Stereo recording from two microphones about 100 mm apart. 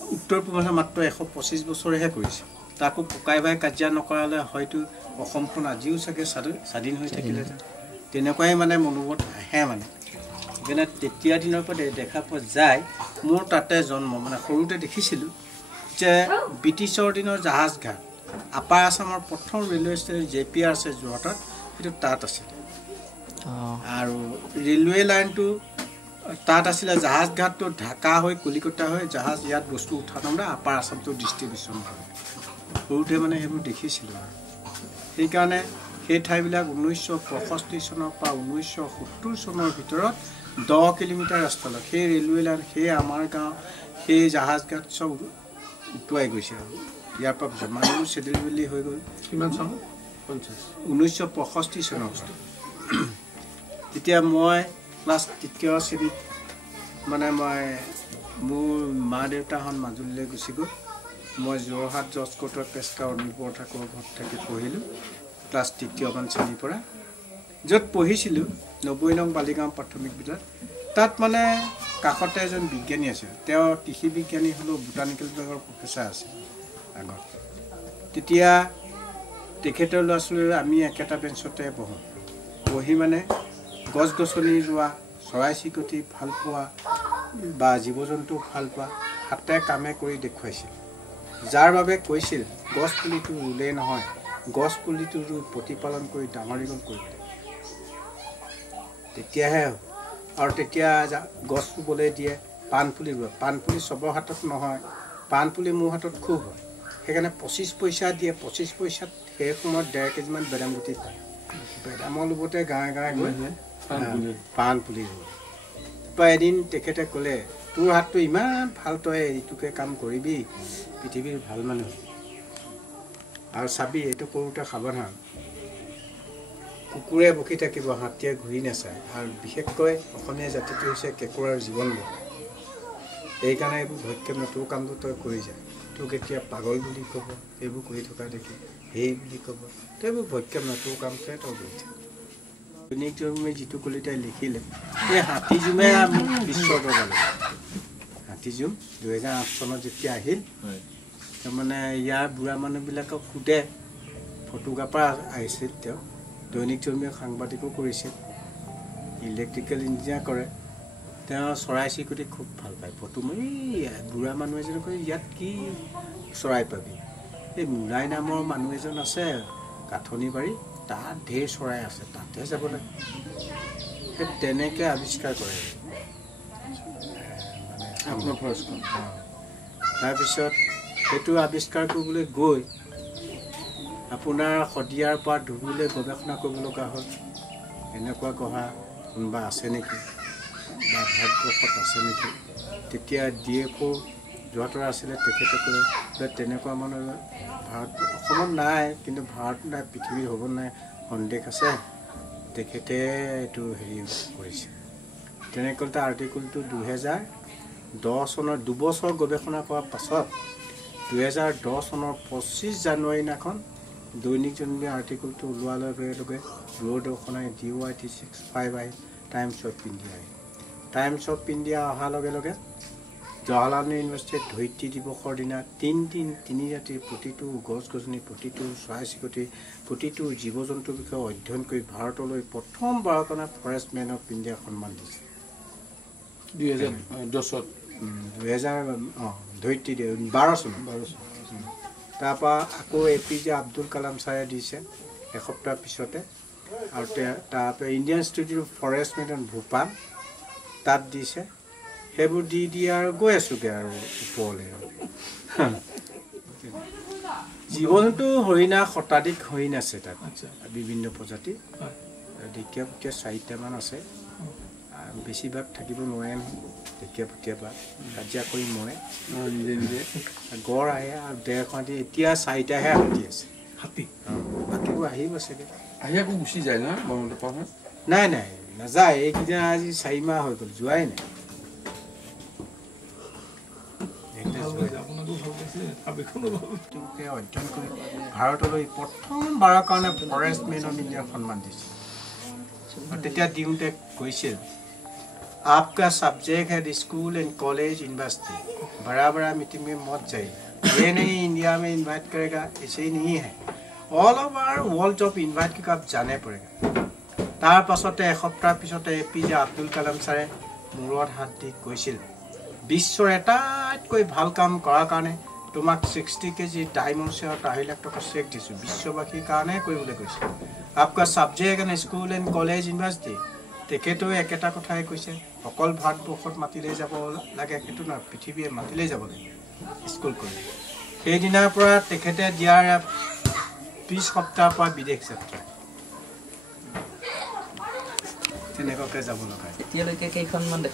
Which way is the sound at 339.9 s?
50° right (ahead or behind).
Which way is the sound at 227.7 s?
Centre (ahead or behind).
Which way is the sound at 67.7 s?
Centre (ahead or behind).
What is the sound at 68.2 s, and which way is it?
Speech, centre (ahead or behind).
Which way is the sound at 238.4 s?
5° left (ahead or behind).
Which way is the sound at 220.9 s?
Centre (ahead or behind).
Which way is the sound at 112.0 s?
5° left (ahead or behind).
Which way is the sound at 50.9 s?
Centre (ahead or behind).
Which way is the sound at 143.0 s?
5° left (ahead or behind).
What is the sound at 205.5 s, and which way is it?
Speech, centre (ahead or behind).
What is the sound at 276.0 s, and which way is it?
Speech, 25° left (ahead or behind).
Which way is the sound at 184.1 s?
Centre (ahead or behind).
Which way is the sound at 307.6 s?
5° right (ahead or behind).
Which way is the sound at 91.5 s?
Centre (ahead or behind).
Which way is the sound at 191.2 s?
5° left (ahead or behind).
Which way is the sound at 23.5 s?
5° right (ahead or behind).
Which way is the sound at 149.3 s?
15° left (ahead or behind).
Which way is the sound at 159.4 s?
Centre (ahead or behind).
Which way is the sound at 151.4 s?
Centre (ahead or behind).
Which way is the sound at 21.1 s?
20° right (ahead or behind).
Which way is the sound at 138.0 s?
5° left (ahead or behind).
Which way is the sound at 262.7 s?
Centre (ahead or behind).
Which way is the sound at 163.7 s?
Centre (ahead or behind).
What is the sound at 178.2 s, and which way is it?
Speech, 30° left (ahead or behind).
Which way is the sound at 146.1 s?
15° left (ahead or behind).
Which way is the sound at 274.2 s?
10° left (ahead or behind).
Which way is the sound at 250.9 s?
Centre (ahead or behind).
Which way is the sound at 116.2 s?
Centre (ahead or behind).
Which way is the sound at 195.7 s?
10° right (ahead or behind).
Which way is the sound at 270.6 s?
Centre (ahead or behind).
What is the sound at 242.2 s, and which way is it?
Speech, 5° left (ahead or behind).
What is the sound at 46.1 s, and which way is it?
Speech, centre (ahead or behind).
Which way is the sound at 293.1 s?
Centre (ahead or behind).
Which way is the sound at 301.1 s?
5° right (ahead or behind).